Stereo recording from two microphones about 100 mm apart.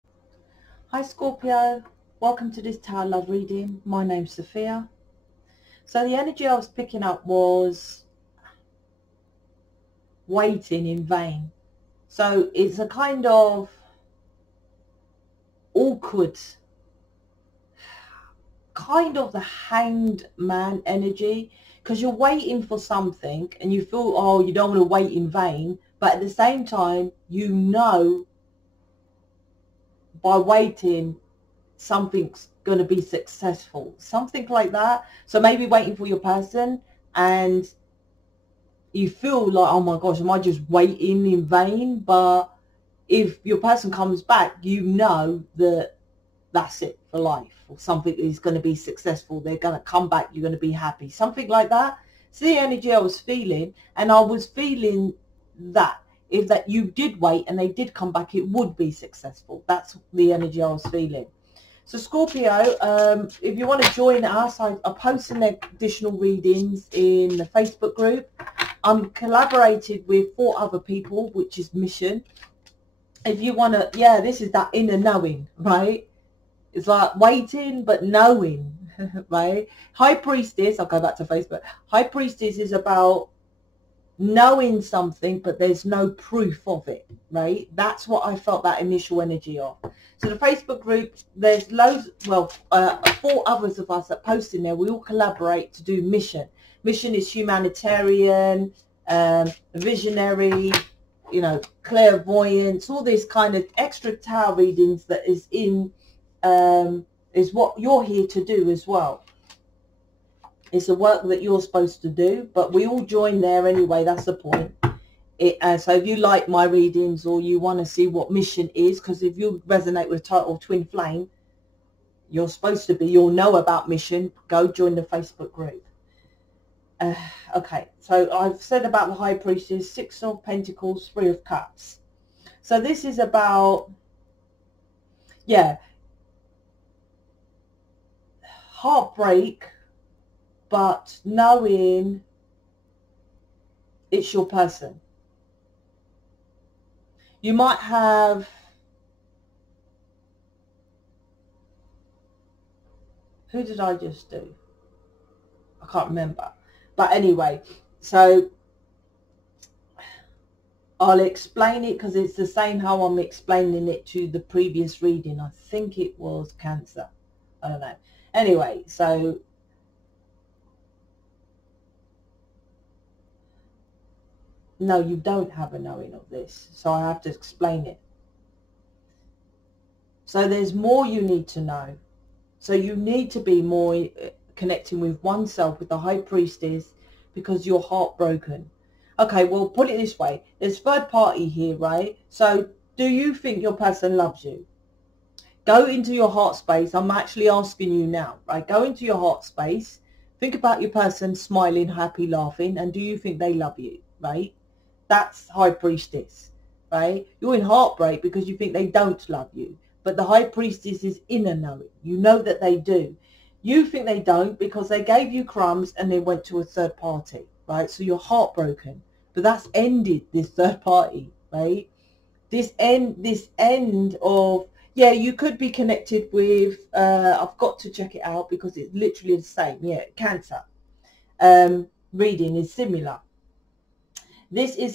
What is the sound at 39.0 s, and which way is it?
Speech, 35° right (ahead or behind).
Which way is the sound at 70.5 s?
45° right (ahead or behind).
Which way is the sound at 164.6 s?
45° right (ahead or behind).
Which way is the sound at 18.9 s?
35° right (ahead or behind).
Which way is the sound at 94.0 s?
40° right (ahead or behind).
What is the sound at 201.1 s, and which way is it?
Speech, 35° right (ahead or behind).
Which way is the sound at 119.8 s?
50° right (ahead or behind).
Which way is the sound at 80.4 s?
40° right (ahead or behind).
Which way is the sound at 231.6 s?
Centre (ahead or behind).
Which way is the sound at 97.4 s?
50° right (ahead or behind).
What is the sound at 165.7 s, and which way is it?
Speech, 35° right (ahead or behind).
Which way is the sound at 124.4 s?
50° right (ahead or behind).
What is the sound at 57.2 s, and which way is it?
Speech, 35° right (ahead or behind).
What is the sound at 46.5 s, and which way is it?
Speech, 40° right (ahead or behind).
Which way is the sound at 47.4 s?
40° right (ahead or behind).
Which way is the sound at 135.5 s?
50° right (ahead or behind).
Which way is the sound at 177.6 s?
45° right (ahead or behind).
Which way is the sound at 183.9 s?
45° right (ahead or behind).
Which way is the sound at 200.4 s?
50° right (ahead or behind).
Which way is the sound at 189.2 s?
40° right (ahead or behind).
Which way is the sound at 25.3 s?
45° right (ahead or behind).